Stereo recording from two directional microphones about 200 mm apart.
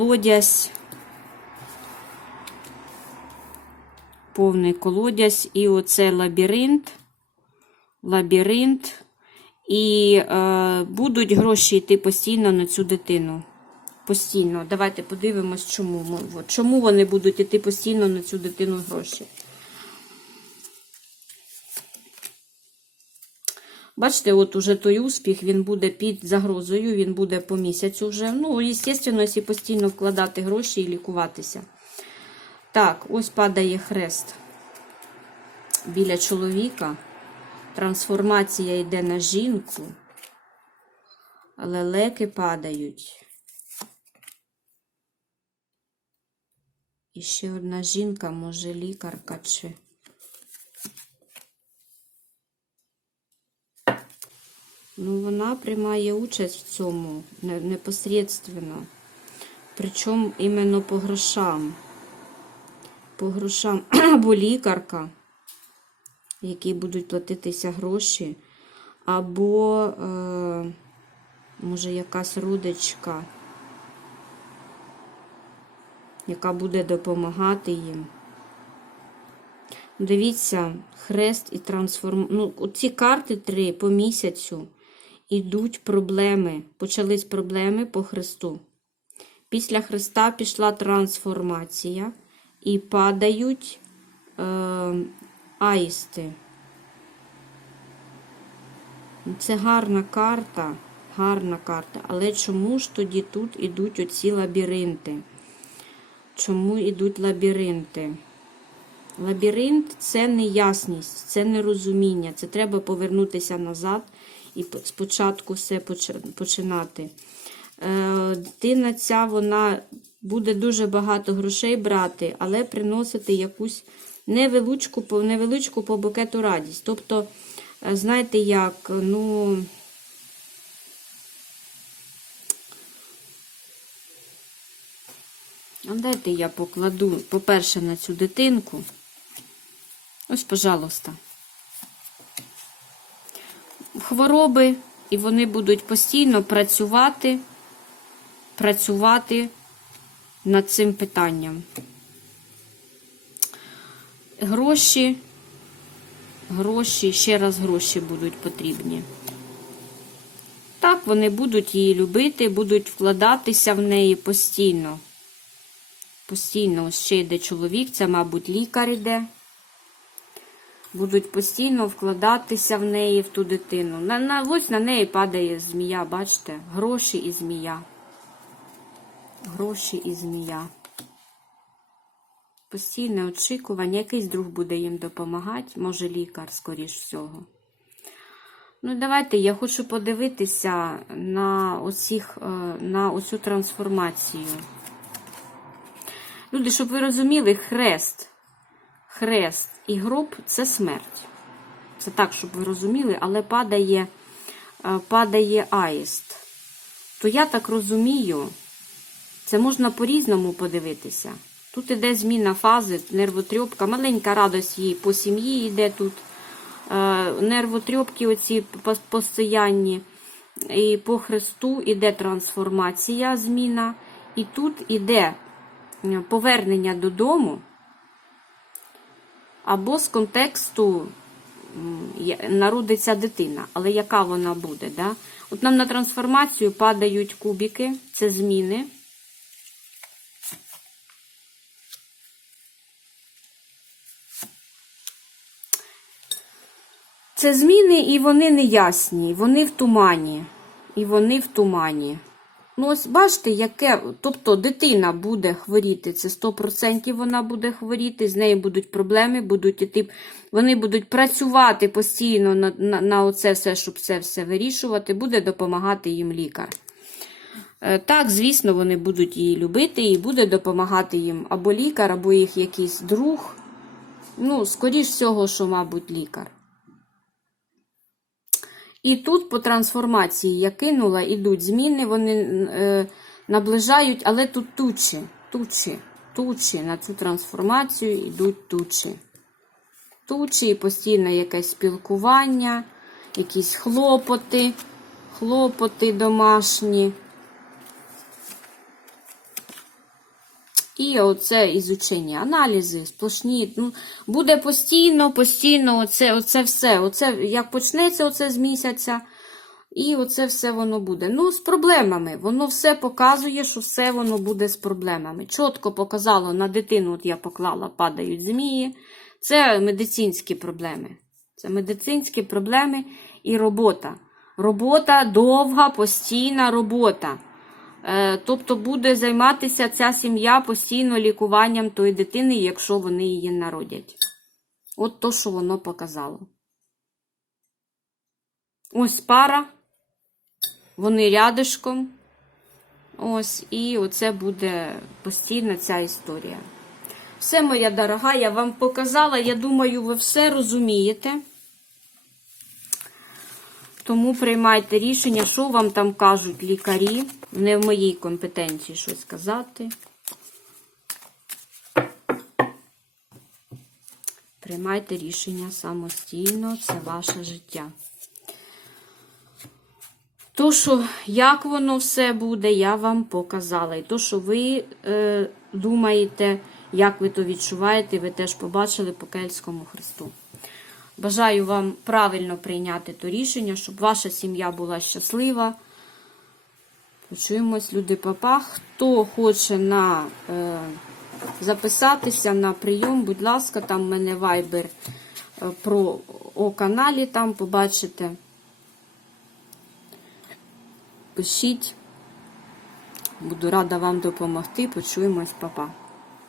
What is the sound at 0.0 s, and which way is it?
Speech, 35° left (ahead or behind).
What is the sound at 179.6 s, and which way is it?
Speech, 10° left (ahead or behind).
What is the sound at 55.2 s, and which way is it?
Speech, 30° right (ahead or behind).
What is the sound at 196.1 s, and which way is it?
Speech, 10° left (ahead or behind).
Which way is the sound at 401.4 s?
25° left (ahead or behind).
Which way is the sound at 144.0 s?
40° left (ahead or behind).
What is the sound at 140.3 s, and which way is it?
Speech, 40° left (ahead or behind).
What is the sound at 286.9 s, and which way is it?
Speech, 15° left (ahead or behind).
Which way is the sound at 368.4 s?
15° left (ahead or behind).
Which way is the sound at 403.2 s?
20° left (ahead or behind).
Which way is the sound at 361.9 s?
5° left (ahead or behind).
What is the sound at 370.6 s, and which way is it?
Speech, centre (ahead or behind).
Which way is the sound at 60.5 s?
30° right (ahead or behind).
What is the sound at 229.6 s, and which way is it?
Speech, 10° left (ahead or behind).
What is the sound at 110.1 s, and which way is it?
A woman's voice, 30° right (ahead or behind).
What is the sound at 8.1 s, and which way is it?
A woman's voice, 30° left (ahead or behind).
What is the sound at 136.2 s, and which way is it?
Speech, 35° left (ahead or behind).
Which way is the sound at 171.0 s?
15° left (ahead or behind).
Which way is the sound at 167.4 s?
35° left (ahead or behind).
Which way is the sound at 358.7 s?
5° right (ahead or behind).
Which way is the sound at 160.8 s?
35° left (ahead or behind).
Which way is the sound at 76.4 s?
30° right (ahead or behind).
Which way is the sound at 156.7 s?
40° left (ahead or behind).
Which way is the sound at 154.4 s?
35° left (ahead or behind).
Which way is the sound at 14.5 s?
Centre (ahead or behind).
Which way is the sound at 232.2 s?
10° left (ahead or behind).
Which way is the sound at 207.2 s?
10° left (ahead or behind).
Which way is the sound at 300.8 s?
20° left (ahead or behind).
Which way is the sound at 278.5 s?
15° left (ahead or behind).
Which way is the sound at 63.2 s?
25° right (ahead or behind).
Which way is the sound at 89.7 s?
30° right (ahead or behind).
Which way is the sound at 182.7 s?
10° left (ahead or behind).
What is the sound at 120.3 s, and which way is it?
Speech, 30° right (ahead or behind).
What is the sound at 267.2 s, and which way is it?
A woman's voice, 30° left (ahead or behind).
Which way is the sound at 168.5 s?
20° left (ahead or behind).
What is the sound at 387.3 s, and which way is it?
A woman's voice, 20° left (ahead or behind).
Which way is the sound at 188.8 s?
5° left (ahead or behind).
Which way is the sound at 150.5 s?
35° left (ahead or behind).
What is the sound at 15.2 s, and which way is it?
Speech, 10° right (ahead or behind).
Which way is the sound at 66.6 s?
30° right (ahead or behind).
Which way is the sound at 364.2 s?
Centre (ahead or behind).